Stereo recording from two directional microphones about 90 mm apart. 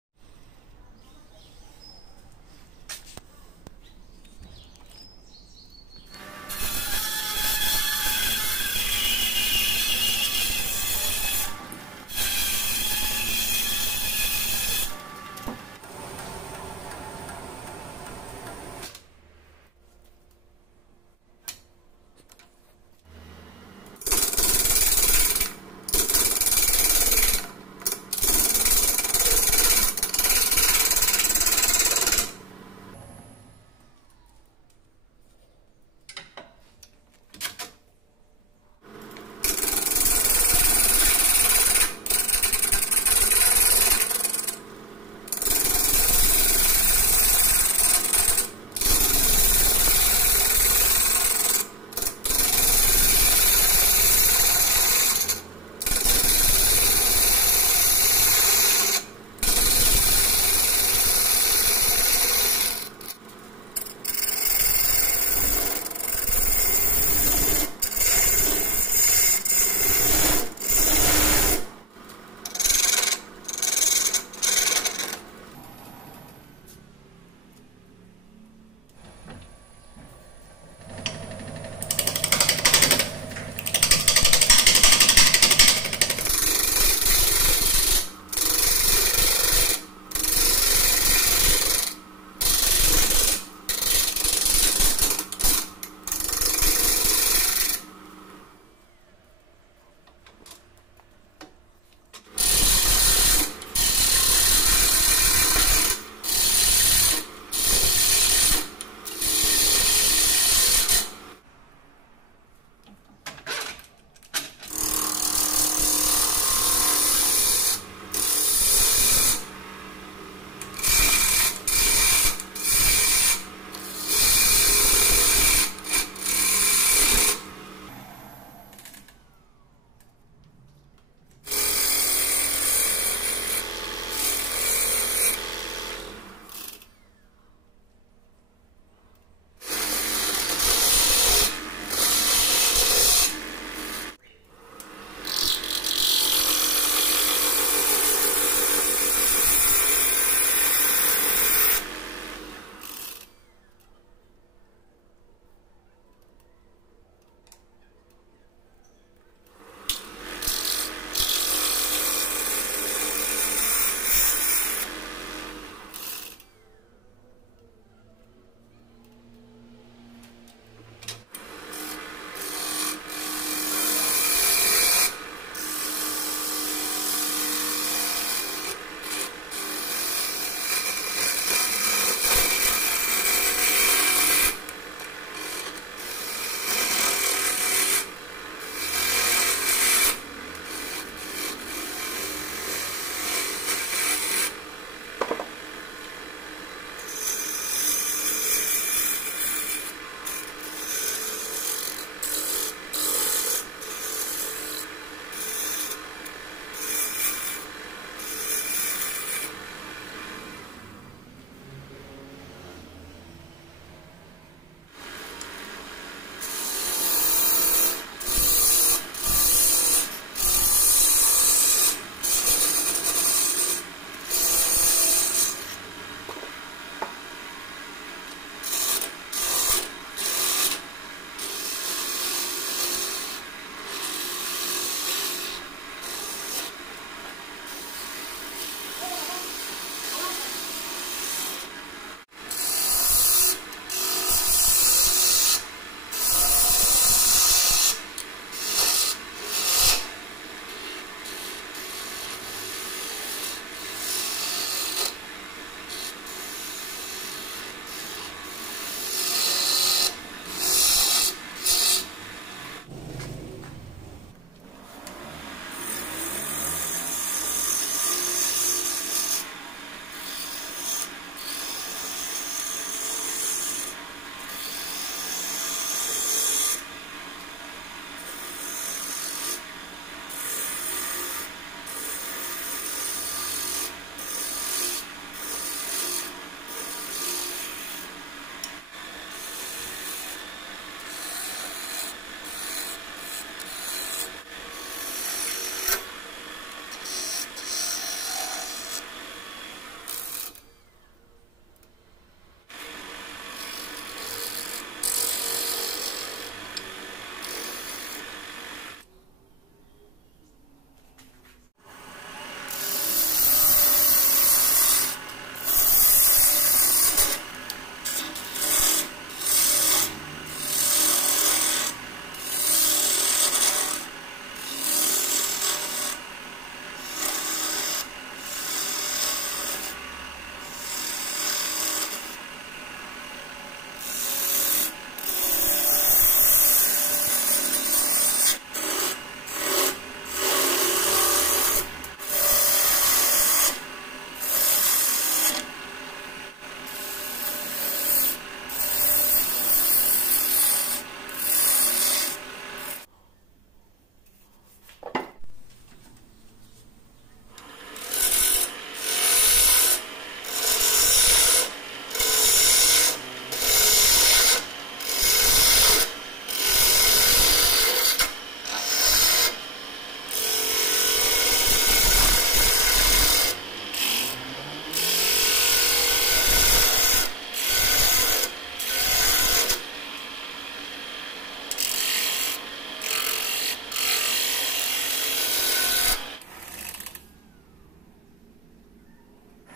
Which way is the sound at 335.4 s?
25° left (ahead or behind).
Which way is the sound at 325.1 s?
Centre (ahead or behind).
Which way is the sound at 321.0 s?
Centre (ahead or behind).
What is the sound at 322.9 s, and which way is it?
Tools, centre (ahead or behind).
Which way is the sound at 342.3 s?
Centre (ahead or behind).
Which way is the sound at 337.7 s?
40° left (ahead or behind).